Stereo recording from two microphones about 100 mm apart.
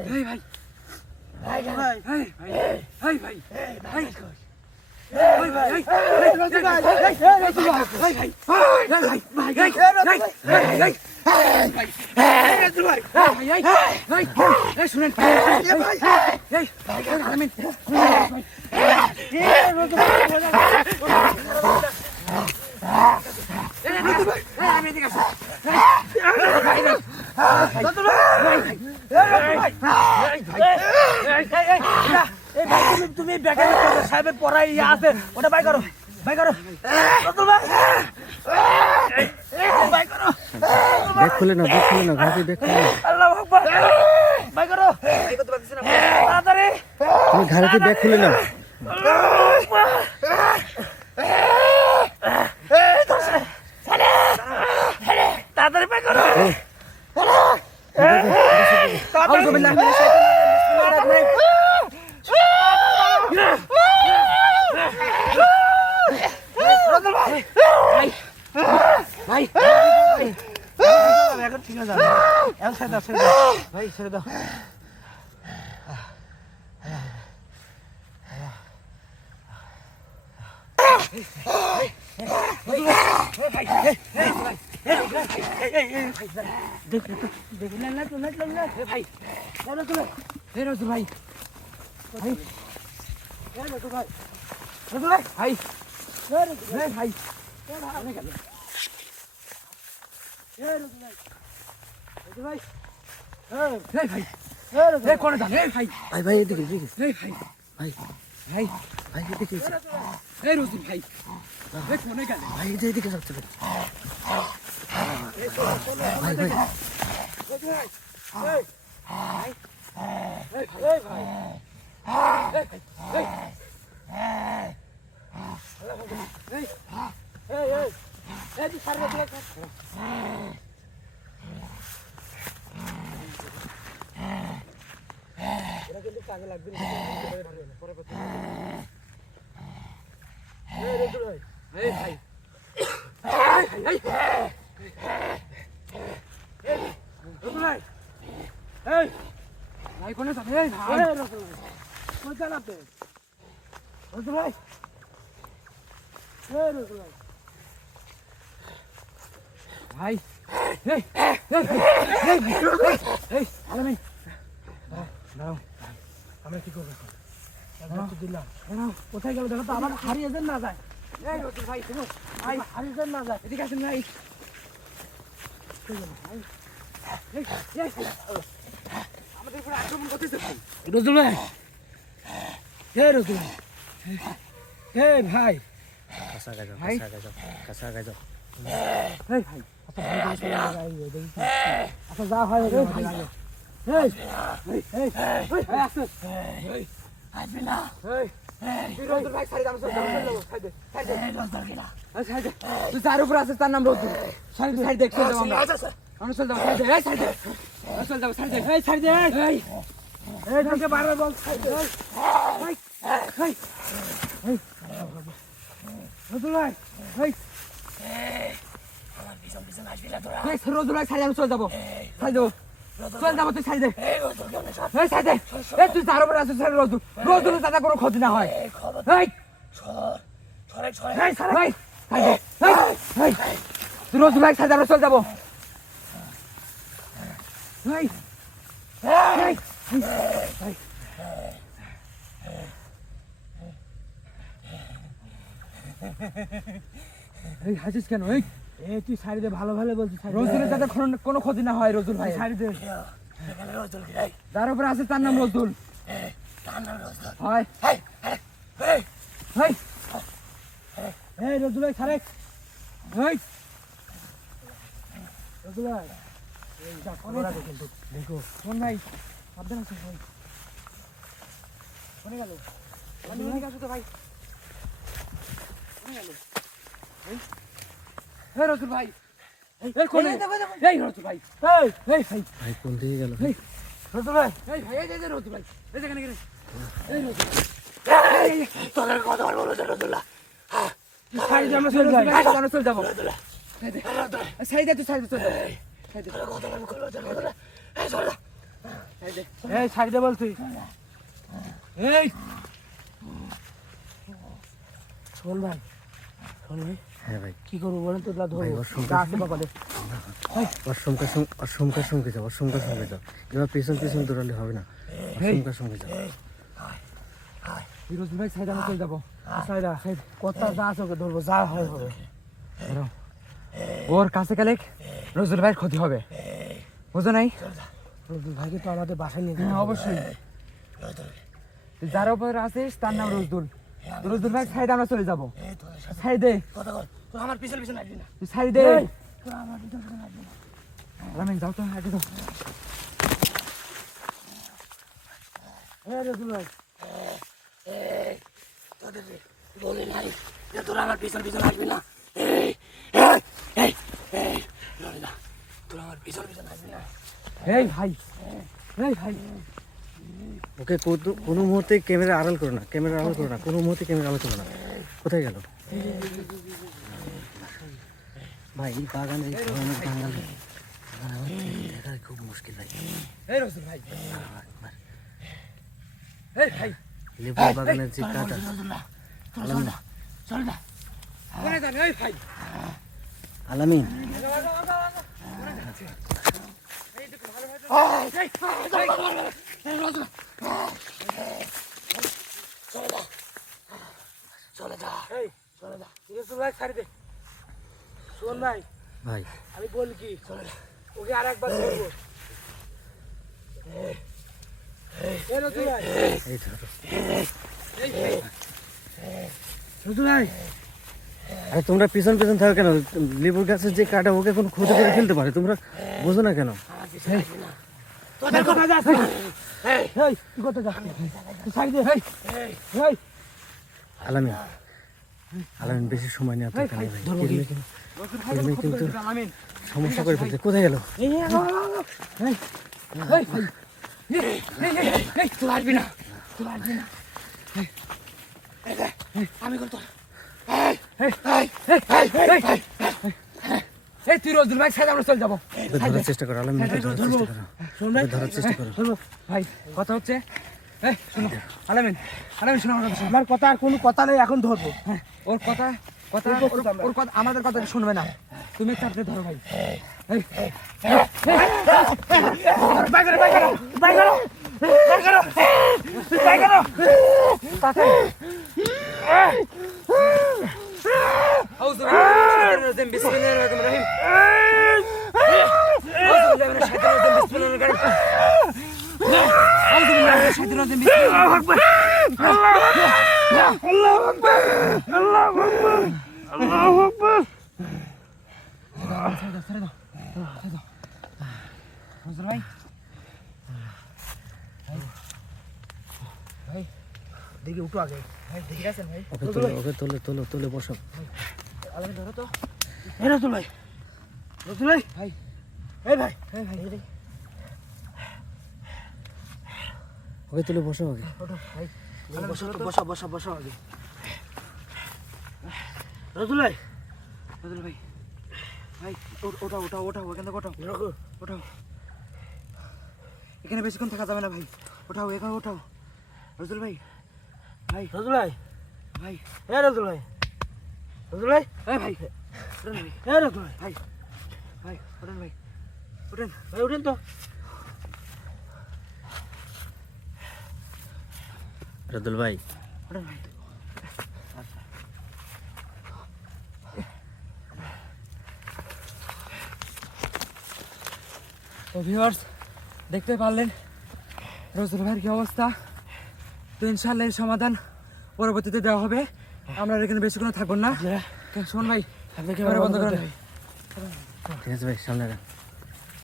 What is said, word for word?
এই ভাই ভাই ভাই ভাই ভাই ভাই ভাই শুনেন তুমি সাহেবের পড়াই আছে ওটা বাই করো বাই করো বাই করো ব্যাগ খুলে না ব্যাগ খুলে না ঘাসে ব্যাগ খুলে আল্লাহু আকবার বাই করো এই করতে পারছিস না তাড়াতাড়ি তুমি ঘাড়েতে ব্যাগ খুলে নাও আল্লাহু আকবার এই তো চলে চলে তাড়াতাড়ি বাই করো তাড়াতাড়ি বিল্লাহ মিনাশ শাইতানির রাজিম ভাই ভাই এখন ঠিক আছে এখন ছেড়ে দাও ছেড়ে দাও ভাই ছেড়ে দাও ভাই এদিকে ভাই ভাই ভাই ভাই এদিকে এই রসুল ভাই ভাই কোনে গেল ভাই এদিকে যাচ্ছে ভাই ভাই ভাই ভাই ভাই ভাই কাজে লাগবে না পরে কথা এই রে ভাই এই ভাই এই ভাই এই ভাই কোনে যাবে এই ভাই কোন জায়গাতে রসুল ভাই Hai. Hey. Hey. Hey. Alami. নাও আমরা কি করব এখন আমরা তো দিলাম নাও কোথায় গেল দেখো তো আবার হারিয়ে যেন না যায় এই রতন ভাই তুমি ভাই হারিয়ে যেন না যায় এদিকে আসেন ভাই এই এই আমাদের উপরে আক্রমণ করতেছে রতন ভাই হে রতন হে ভাই কাঁচা গাজা কাঁচা গাজা কাঁচা গাজা এই ভাই আচ্ছা যা ভাই ভাই Hey! Hey! Hey! Hey! Asas! Hey! Hey! Bina! Hey! Hey! Rodur bhai sari dam sar dam sar lo side side hey rodur gila side tu tar upor asas tar naam rodur side side dekh chal jab amra amra chal jab side hey side chal jab side hey side hey hey ঢোকে বারবার বল side hey hey hey rodur bhai hey আমার বিজন বিজন আসবিলা তোরা hey rodur bhai side আমি চল যাব side যাব চল যাবো তুই ছাড়ি দে এই ছাড়ি দে এই তুই তার উপরে আসছিস রোদ রোদ রোদ দাদা কোনো ক্ষতি না হয় এই ছড়ে ছড়ে এই ছাড়ি দে এই তুই রোদ ভাই ছাড়ি আমরা চল যাবো এই এই এই এই হাসিস কেন এই এই তুই ছাড়ি দে ভালো ভালো বলছিস রোজুলের যাতে কোনো ক্ষতি না হয় রোজুল ভাই ছাড়ি দে এখানে রোজুল কি ভাই যার উপরে আছে তার নাম রোজুল তার নাম রোজুল হয় এই এই এই এই রোজুল ভাই ছাড়ে এই রোজুল ভাই এই যা কোনে দেখো দেখো কোন ভাই সাবধান আছিস ভাই কোনে গেল কোনে নিয়ে গেছো তো ভাই কোনে গেল এই এই রতুল ভাই এই কোনে এই রতুল ভাই এই এই ভাই ভাই কোন দিকে গেল এই রতুল ভাই এই ভাই এই যে রতুল ভাই এই যেখানে গেল এই রতুল এই তোদের কথা বল রতুল্লাহ হ্যাঁ সাইড আমরা চল যাই আমরা চল যাব রতুল্লাহ সাইড দে তুই সাইড চল যা সাইড দে কথা বল রতুল্লাহ এই চল যা সাইড দে এই সাইড দে বল তুই এই শোন ভাই, শোন ভাই। হ্যাঁ ভাই, কি করবো বলেন তো? অসমকার সঙ্গে অসমকার সঙ্গে যাও, অসমকার সঙ্গে যাও। এবার পেছন পেছন দৌড়ালে হবে না, অসমকার সঙ্গে যাও। ফিরোজ ভাই সাইডা হাতে যাবো, সাইডা কথা যা আছে ওকে ধরবো, যা হয় হবে। ওর কাছে গেলে রোজুল ভাইয়ের ক্ষতি হবে, বুঝো নাই? রোজুল ভাইকে তো আমাদের বাসায় নিয়ে যাবে। অবশ্যই, যার উপরে আছিস তার নাম রোজদুল। রোজদুল ভাই সাইডে আমরা চলে যাবো। সাইডে আমার পিছন পিছন আসবি না, সাইডে আমার পিছন পিছন আসবি না। রামিন যাও তো, আগে যাও। হ্যাঁ রোজদুল ভাই, তোদের বলি নাই যে তোরা আমার পিছন পিছন আসবি না। এই এই এই রবিদা, তোরা আমার পিছন পিছন আসবি না। এই ভাই, এই ভাই, ওকে কোনো মুহূর্তে ক্যামেরা আড়াল করো না, ক্যামেরা আড়াল করো না, কোনো মুহূর্তে ক্যামেরা আড়াল করো না। কোথায় গেল ভাই? এই বাগানে দেখা খুব মুশকিল ভাই। এই রসুল ভাই, এই ভাই, লেবু বাগানের যে কাটা আলামিন, ভাই আমি বলি কি, ওকে আর একবার বলবো। আরে তোমরা পিছন পিছন থাকো কেন? লেবুর গাছের যে কাটা ওকে কোনো ক্ষতি করে ফেলতে পারে, তোমরা বোঝো না কেন? আলামিন, আলামিন বেশি সময় নেই আপনার, কিন্তু সমস্যা করে ফেলছে। কোথায় গেল? আমি তুই রোজদুল ভাই সাইড আমরা চলে যাবো। ধরার চেষ্টা করো আলামিন, ধরার চেষ্টা করো ভাই। কথা হচ্ছে আলামিন, আলামিন শোনো আমার কথা, আমার কথা আর কোনো কথা নেই, এখন ধরবো। হ্যাঁ, ওর কথা কথা ওর কথা আমাদের কথা শুনবে না, তুমি চাপতে ধরো ভাই। দেখি উঠো আগে ভাই, দেখি আছেন ভাই? ওকে তোলো, ওকে তোলো, তোলো, তোলে বসো। আলামিন ধরো তো। এই রসুল ভাই, রসুল ভাই, ভাই, এই ভাই, এই ভাই, এই ওকে তুলে বসো আগে। ওঠো ভাই, বসো তো, বসো বসো বসো আগে। রসুল ভাই, রসুল ভাই, ভাই ওঠাও ওঠাও ওঠাও, এখান থেকে ওঠাও, ওঠাও। এখানে বেশিক্ষণ থাকা যাবে না ভাই, ওঠাও, এখানে ওঠাও। রসুল ভাই, ভাই, রসুল ভাই, ভাই, হ্যাঁ রসুল ভাই, রসুল ভাই, হ্যাঁ ভাই, হ্যাঁ রসুল ভাই, ভাই, ভাই ওঠেন ভাই, ওঠেন ভাই, ওঠেন তো। রসুল ভাই, ওঠেন ভাই। তো ভিউয়ার্স দেখতে পারলেন রসুল ভাইয়ের কি অবস্থা। তো ইনশাআল্লাহ এর সমাধান পরবর্তীতে দেওয়া হবে, আমরা এখানে বেশিক্ষণ থাকবো না। শোন ভাই, আপনি ক্যামেরা বন্ধ করেন। ঠিক আছে ভাই, সামনে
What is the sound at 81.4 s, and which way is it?
Speech, 40° left (ahead or behind).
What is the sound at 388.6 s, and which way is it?
Speech, 55° left (ahead or behind).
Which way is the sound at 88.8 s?
40° left (ahead or behind).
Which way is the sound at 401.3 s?
20° left (ahead or behind).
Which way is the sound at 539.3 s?
40° left (ahead or behind).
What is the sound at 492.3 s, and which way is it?
Speech, 50° left (ahead or behind).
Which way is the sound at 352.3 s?
15° left (ahead or behind).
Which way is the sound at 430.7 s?
35° left (ahead or behind).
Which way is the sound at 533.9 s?
35° left (ahead or behind).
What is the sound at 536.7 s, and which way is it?
Speech, 10° left (ahead or behind).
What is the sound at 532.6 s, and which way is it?
Speech, 20° left (ahead or behind).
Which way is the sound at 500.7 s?
20° left (ahead or behind).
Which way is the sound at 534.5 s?
15° left (ahead or behind).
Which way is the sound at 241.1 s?
20° left (ahead or behind).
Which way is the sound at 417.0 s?
15° right (ahead or behind).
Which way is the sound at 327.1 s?
30° right (ahead or behind).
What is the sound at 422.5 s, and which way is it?
Speech, 10° right (ahead or behind).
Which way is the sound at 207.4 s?
65° right (ahead or behind).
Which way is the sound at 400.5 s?
10° left (ahead or behind).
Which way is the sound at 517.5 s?
15° left (ahead or behind).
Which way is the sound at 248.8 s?
5° right (ahead or behind).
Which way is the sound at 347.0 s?
90° right.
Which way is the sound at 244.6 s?
20° left (ahead or behind).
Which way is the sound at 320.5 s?
35° left (ahead or behind).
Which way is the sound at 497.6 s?
25° right (ahead or behind).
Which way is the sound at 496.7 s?
50° left (ahead or behind).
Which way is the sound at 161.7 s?
20° right (ahead or behind).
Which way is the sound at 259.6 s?
20° left (ahead or behind).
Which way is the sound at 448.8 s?
30° left (ahead or behind).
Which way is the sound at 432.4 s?
5° left (ahead or behind).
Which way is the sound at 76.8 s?
5° left (ahead or behind).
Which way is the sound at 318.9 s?
45° right (ahead or behind).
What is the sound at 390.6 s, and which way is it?
Dog, 35° left (ahead or behind).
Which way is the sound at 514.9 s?
30° right (ahead or behind).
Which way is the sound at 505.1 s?
40° left (ahead or behind).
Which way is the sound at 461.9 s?
55° left (ahead or behind).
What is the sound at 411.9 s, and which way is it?
Speech, 30° left (ahead or behind).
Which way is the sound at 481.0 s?
5° left (ahead or behind).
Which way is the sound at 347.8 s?
75° right (ahead or behind).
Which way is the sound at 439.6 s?
5° left (ahead or behind).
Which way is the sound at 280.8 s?
85° left.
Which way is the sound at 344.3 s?
25° left (ahead or behind).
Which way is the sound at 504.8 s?
20° left (ahead or behind).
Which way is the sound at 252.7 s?
20° left (ahead or behind).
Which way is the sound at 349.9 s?
75° right (ahead or behind).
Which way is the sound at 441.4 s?
5° left (ahead or behind).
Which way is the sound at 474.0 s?
5° left (ahead or behind).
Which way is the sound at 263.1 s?
15° left (ahead or behind).